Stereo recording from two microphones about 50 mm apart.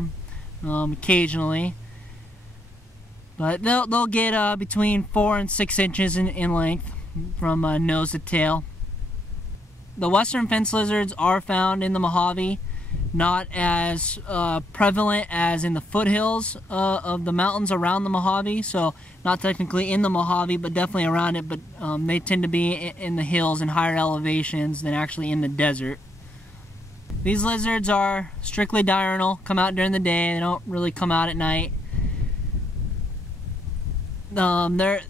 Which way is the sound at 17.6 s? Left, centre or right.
Left.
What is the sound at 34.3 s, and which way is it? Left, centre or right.
Speech, left.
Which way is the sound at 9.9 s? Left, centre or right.
Left.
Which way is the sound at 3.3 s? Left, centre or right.
Left.